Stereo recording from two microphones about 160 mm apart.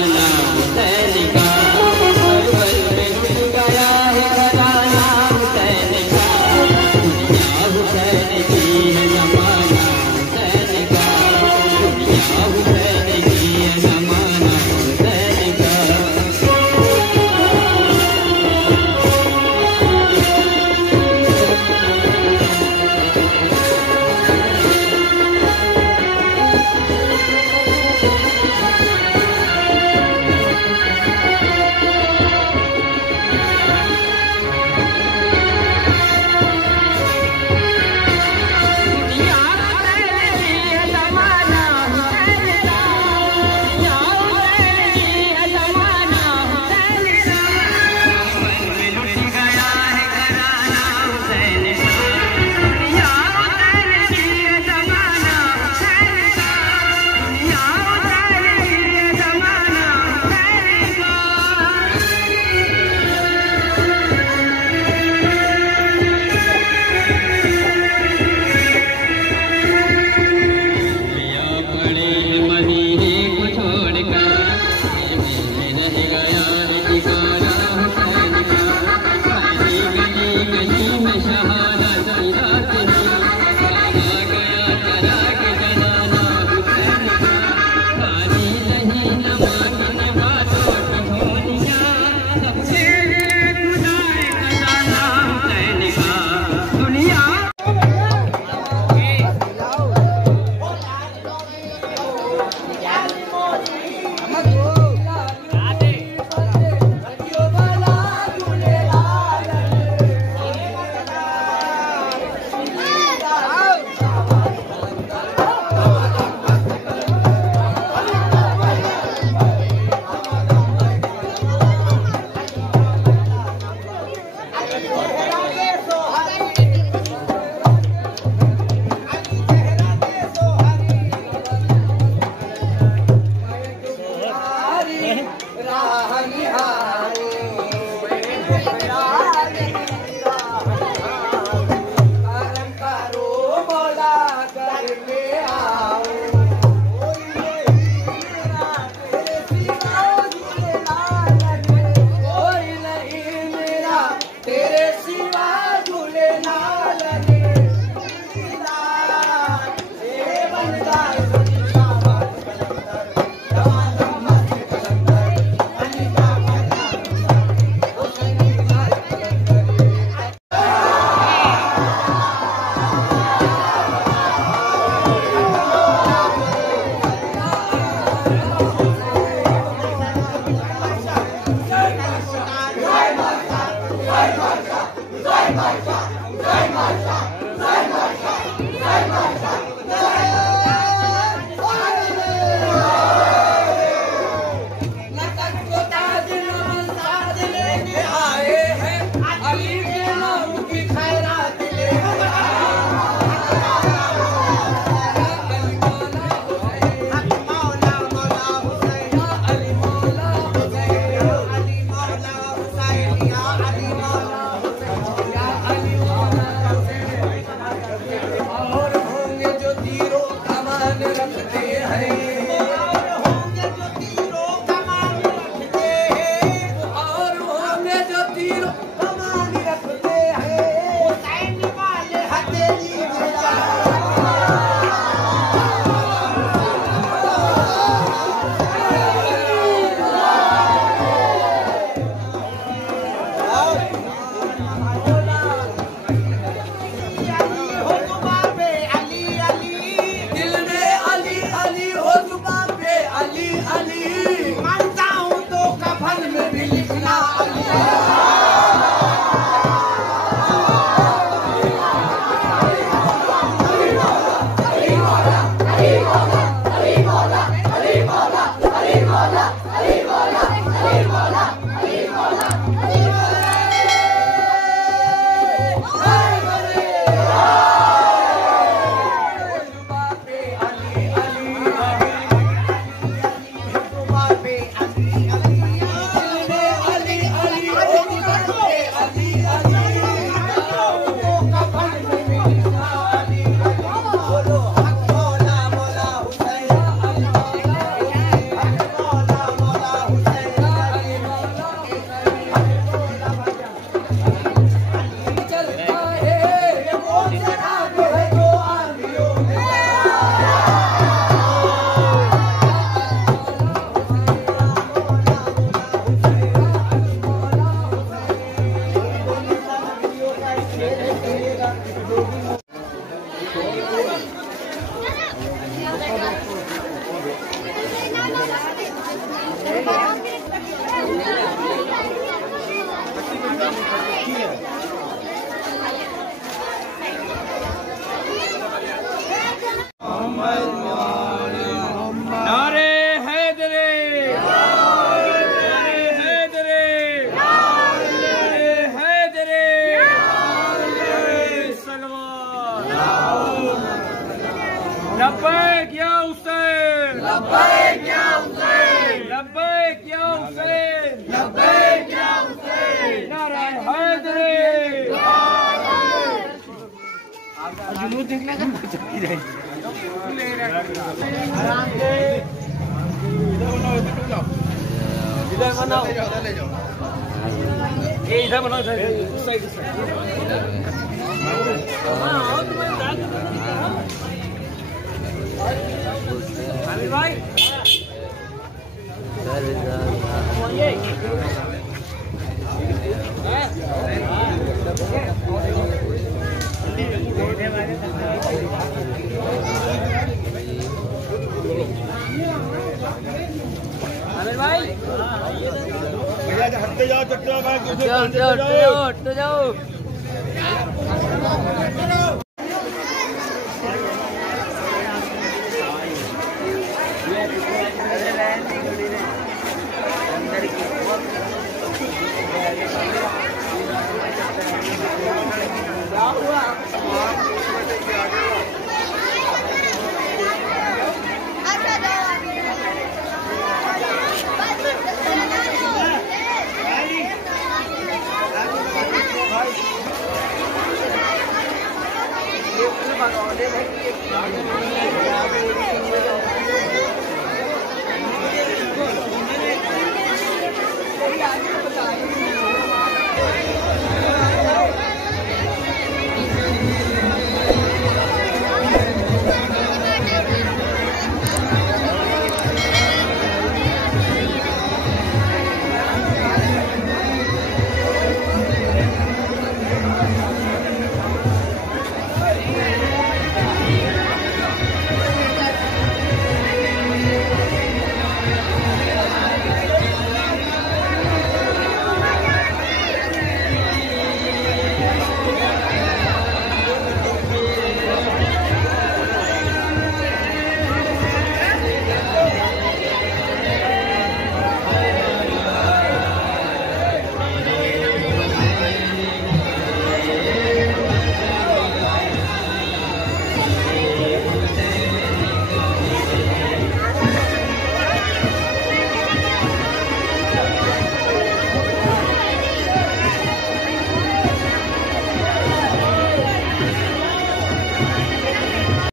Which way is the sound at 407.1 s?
50° right (ahead or behind).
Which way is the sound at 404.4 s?
20° left (ahead or behind).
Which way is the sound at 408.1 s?
10° right (ahead or behind).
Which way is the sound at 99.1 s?
25° right (ahead or behind).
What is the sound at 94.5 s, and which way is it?
Music, centre (ahead or behind).